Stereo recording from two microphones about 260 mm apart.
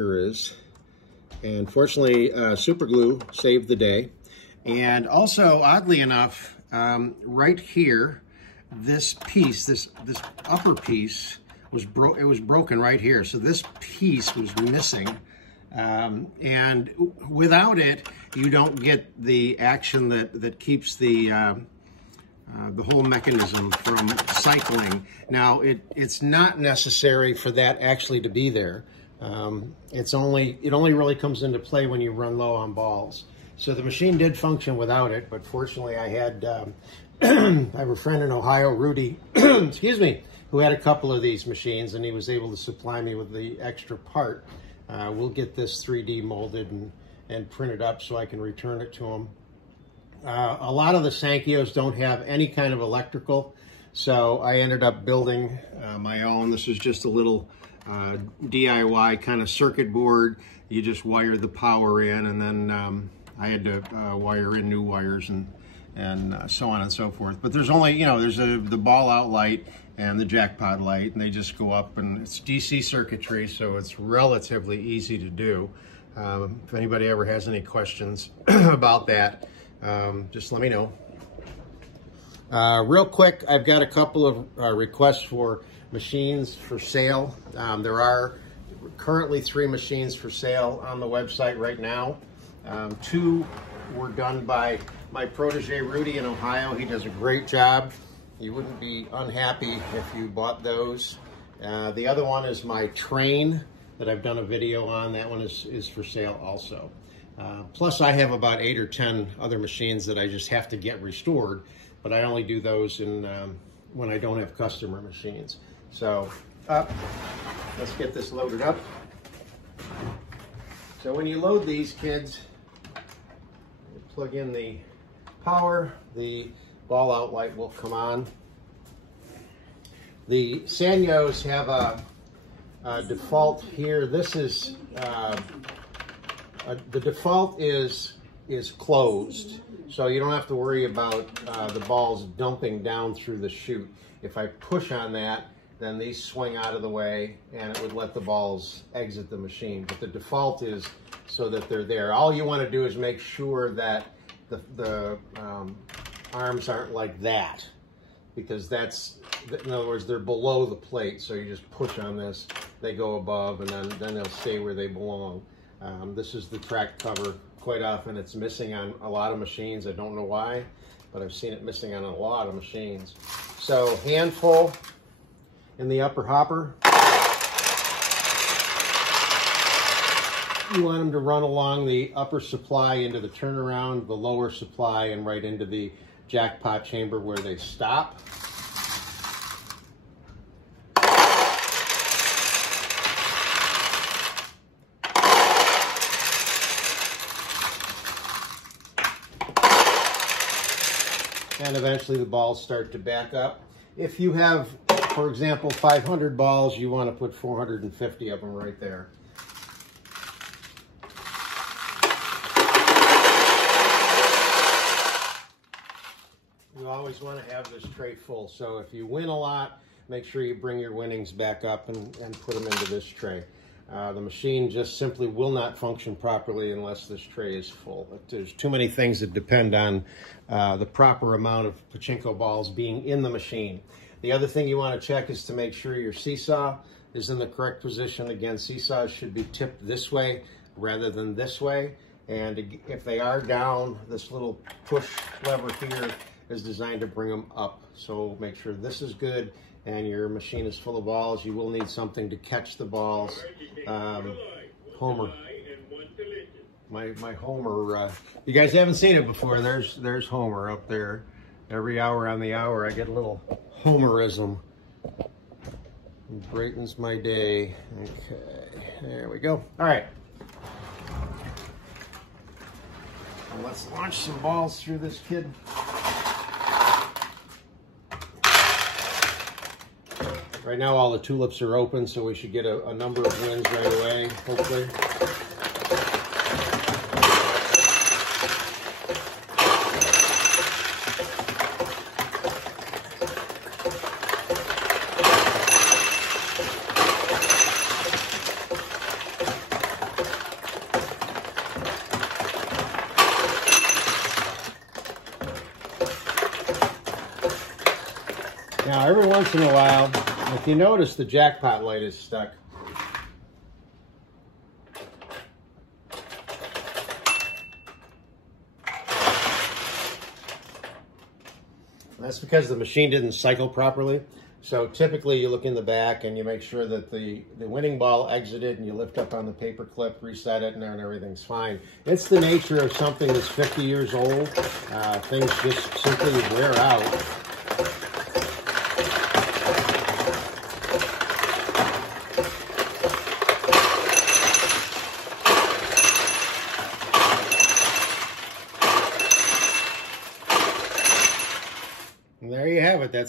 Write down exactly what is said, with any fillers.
is. And fortunately, uh, super glue saved the day. And also, oddly enough, um, right here, this piece, this this upper piece was broke. It was broken right here. So this piece was missing, um, and without it, you don't get the action that that keeps the uh, uh, the whole mechanism from cycling. Now, it it's not necessary for that actually to be there. Um, it's only, it only really comes into play when you run low on balls. So the machine did function without it, but fortunately I had, um, I have a friend in Ohio, Rudy, excuse me, who had a couple of these machines, and he was able to supply me with the extra part. Uh, we'll get this three D molded and, and printed up so I can return it to him. Uh, a lot of the Sankios don't have any kind of electrical, so I ended up building uh, my own. This is just a little Uh, D I Y kind of circuit board. You just wire the power in, and then um, I had to uh, wire in new wires and and uh, so on and so forth. But there's only, you know, there's a, the ball out light and the jackpot light, and they just go up, and it's D C circuitry, so it's relatively easy to do. Um, if anybody ever has any questions about that, um, just let me know. Uh, real quick, I've got a couple of uh, requests for machines for sale. Um, there are currently three machines for sale on the website right now. Um, two were done by my protege Rudy in Ohio. He does a great job. You wouldn't be unhappy if you bought those. Uh, the other one is my Train that I've done a video on. That one is, is for sale also. Uh, plus I have about eight or ten other machines that I just have to get restored, but I only do those in um, when I don't have customer machines. So, uh, let's get this loaded up. So when you load these kids, you plug in the power, the ball out light will come on. The Sanyos have a, a default here. This is, uh, a, the default is, is closed. So you don't have to worry about uh, the balls dumping down through the chute. If I push on that, then these swing out of the way and it would let the balls exit the machine. But the default is so that they're there. All you want to do is make sure that the, the um, arms aren't like that, because that's, in other words, they're below the plate. So you just push on this, they go above, and then, then they'll stay where they belong. Um, this is the track cover. Quite often it's missing on a lot of machines. I don't know why, but I've seen it missing on a lot of machines. So handful in the upper hopper. You want them to run along the upper supply into the turnaround, the lower supply, and right into the jackpot chamber where they stop. And eventually the balls start to back up. If you have, for example, five hundred balls, you want to put four hundred fifty of them right there. You always want to have this tray full. So if you win a lot, make sure you bring your winnings back up and, and put them into this tray. Uh, the machine just simply will not function properly unless this tray is full. There's too many things that depend on uh, the proper amount of pachinko balls being in the machine. The other thing you want to check is to make sure your seesaw is in the correct position. Again, seesaws should be tipped this way rather than this way. And if they are down, this little push lever here is designed to bring them up. So make sure this is good and your machine is full of balls. You will need something to catch the balls. Um, Homer. My, my Homer, uh, you guys haven't seen it before. There's, there's Homer up there. Every hour on the hour, I get a little Homerism. It brightens my day. Okay, there we go. All right. Well, let's launch some balls through this kid. Right now all the tulips are open, so we should get a, a number of wins right away, hopefully. Now every once in a while, if you notice, the jackpot light is stuck. That's because the machine didn't cycle properly. So typically you look in the back and you make sure that the, the winning ball exited and you lift up on the paper clip, reset it, and then everything's fine. It's the nature of something that's fifty years old. Uh, things just simply wear out. There you have it. That's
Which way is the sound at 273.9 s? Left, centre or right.
Centre.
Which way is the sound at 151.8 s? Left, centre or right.
Centre.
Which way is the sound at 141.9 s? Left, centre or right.
Centre.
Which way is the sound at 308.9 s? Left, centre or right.
Right.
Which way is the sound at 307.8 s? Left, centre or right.
Centre.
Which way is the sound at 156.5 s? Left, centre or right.
Centre.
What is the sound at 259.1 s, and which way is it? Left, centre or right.
Speech, left.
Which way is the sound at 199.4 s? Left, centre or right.
Centre.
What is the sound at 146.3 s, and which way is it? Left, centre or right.
Speech, centre.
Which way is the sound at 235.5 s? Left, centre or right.
Centre.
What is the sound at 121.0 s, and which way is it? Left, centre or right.
A man's voice, centre.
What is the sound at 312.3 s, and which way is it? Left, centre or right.
Drawer open or close, centre.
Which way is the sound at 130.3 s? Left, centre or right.
Centre.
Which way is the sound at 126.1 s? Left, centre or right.
Centre.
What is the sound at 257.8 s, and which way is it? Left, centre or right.
Speech, centre.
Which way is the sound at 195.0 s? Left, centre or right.
Centre.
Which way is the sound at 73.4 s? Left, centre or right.
Left.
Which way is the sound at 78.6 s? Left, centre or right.
Left.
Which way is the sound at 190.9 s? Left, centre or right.
Centre.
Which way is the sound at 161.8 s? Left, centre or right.
Centre.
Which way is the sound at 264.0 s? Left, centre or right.
Left.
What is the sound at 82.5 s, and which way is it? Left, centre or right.
Speech, centre.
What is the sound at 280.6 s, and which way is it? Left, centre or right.
Speech, right.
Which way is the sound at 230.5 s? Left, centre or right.
Centre.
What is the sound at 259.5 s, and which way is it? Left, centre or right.
Speech, centre.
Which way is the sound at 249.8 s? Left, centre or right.
Centre.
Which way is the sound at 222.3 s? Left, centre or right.
Centre.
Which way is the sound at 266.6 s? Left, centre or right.
Centre.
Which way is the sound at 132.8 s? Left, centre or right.
Centre.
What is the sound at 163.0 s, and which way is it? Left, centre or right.
Speech, centre.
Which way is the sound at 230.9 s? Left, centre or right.
Left.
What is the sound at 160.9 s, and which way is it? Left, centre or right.
Speech, centre.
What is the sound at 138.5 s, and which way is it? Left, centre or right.
A man's voice, centre.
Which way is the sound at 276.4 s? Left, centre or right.
Centre.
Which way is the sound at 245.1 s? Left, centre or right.
Centre.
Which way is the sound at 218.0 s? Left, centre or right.
Centre.